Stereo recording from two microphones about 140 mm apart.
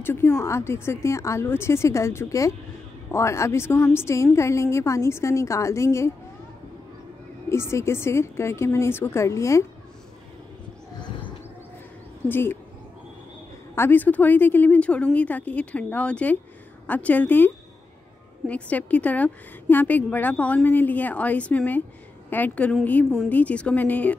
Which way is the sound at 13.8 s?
15° left (ahead or behind).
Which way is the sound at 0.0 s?
15° left (ahead or behind).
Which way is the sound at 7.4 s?
20° left (ahead or behind).